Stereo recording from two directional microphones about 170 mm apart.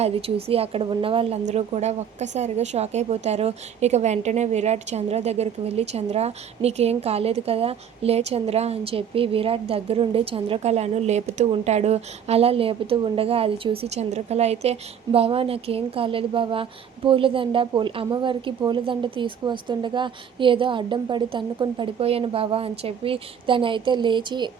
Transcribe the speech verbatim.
అది చూసి అక్కడ ఉన్న వాళ్ళందరూ కూడా ఒక్కసారిగా షాక్ అయిపోతారు. ఇక వెంటనే విరాట్ చంద్ర దగ్గరికి వెళ్ళి, చంద్ర నీకేం కాలేదు కదా, లే చంద్ర అని చెప్పి విరాట్ దగ్గరుండి చంద్రకళను లేపుతూ ఉంటాడు. అలా లేపుతూ ఉండగా అది చూసి చంద్రకళ అయితే, బావా నాకేం కాలేదు బావా, పూలదండ పూల అమ్మవారికి పూలదండ తీసుకువస్తుండగా ఏదో అడ్డం పడి తన్నుకొని పడిపోయాను బావా అని చెప్పి తనైతే లేచి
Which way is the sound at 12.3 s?
35° right (ahead or behind).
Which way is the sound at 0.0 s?
35° right (ahead or behind).